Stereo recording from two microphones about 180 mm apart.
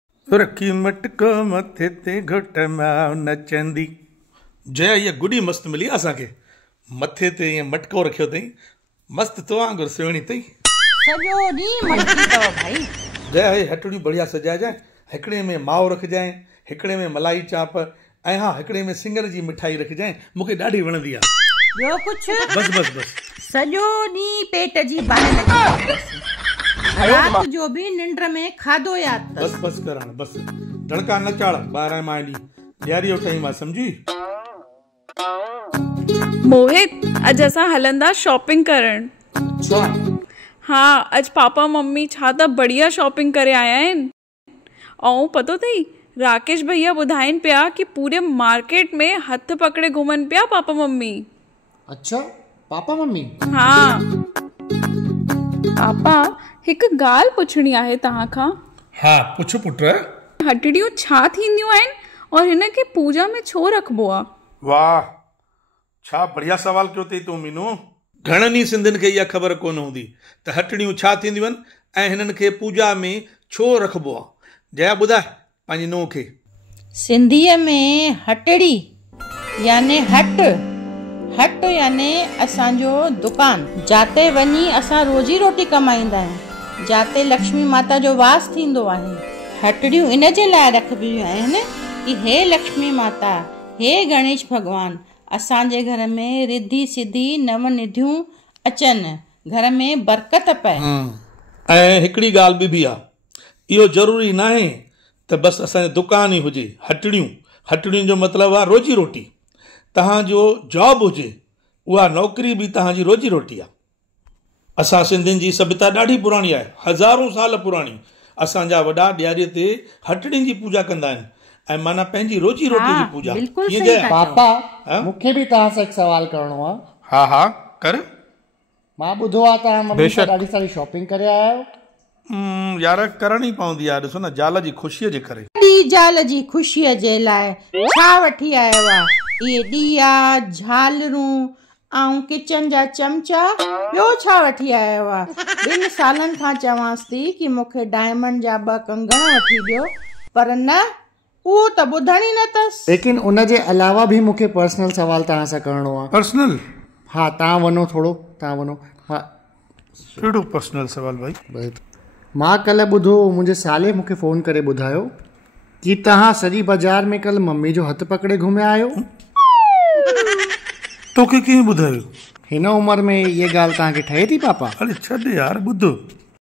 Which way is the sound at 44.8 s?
10° left (ahead or behind).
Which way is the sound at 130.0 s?
Centre (ahead or behind).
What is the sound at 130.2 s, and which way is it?
Speech, 20° left (ahead or behind).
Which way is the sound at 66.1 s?
10° left (ahead or behind).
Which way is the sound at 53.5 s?
10° left (ahead or behind).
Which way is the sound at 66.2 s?
10° left (ahead or behind).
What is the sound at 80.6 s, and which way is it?
Music, centre (ahead or behind).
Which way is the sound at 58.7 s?
60° right (ahead or behind).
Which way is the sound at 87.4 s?
30° left (ahead or behind).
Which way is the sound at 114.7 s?
35° left (ahead or behind).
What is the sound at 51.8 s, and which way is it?
Speech, 25° left (ahead or behind).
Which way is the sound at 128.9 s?
30° left (ahead or behind).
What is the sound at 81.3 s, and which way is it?
A woman's voice, 25° left (ahead or behind).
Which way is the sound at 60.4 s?
20° left (ahead or behind).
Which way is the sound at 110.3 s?
30° left (ahead or behind).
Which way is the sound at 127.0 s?
Centre (ahead or behind).